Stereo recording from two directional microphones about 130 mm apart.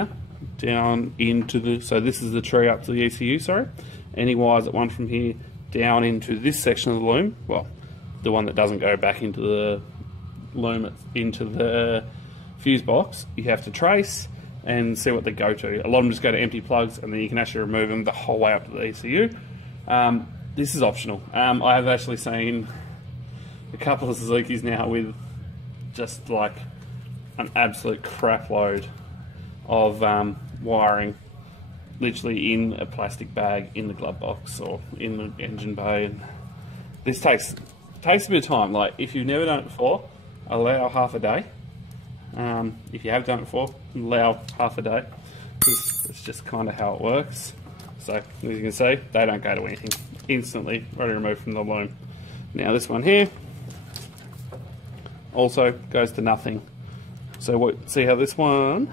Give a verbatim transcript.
down into the, so this is the tree up to the E C U, sorry. Any wires that run from here down into this section of the loom, well, the one that doesn't go back into the loom, into the fuse box, you have to trace and see what they go to. A lot of them just go to empty plugs, and then you can actually remove them the whole way up to the E C U. Um, this is optional. Um, I have actually seen a couple of Suzukis now with just like an absolute crap load of um, wiring literally in a plastic bag in the glove box or in the engine bay, and this takes takes a bit of time. Like, if you've never done it before, allow half a day. Um, if you have done it before, allow half a day, because it's just kind of how it works. So as you can see, they don't go to anything. Instantly ready to remove from the loom. Now this one here also goes to nothing. So what, see how this one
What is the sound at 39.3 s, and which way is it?
Speech, 55° left (ahead or behind).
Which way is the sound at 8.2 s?
70° left (ahead or behind).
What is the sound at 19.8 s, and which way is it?
Speech, 60° left (ahead or behind).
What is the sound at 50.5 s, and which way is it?
Speech, 70° left (ahead or behind).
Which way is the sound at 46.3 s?
60° left (ahead or behind).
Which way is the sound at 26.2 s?
55° left (ahead or behind).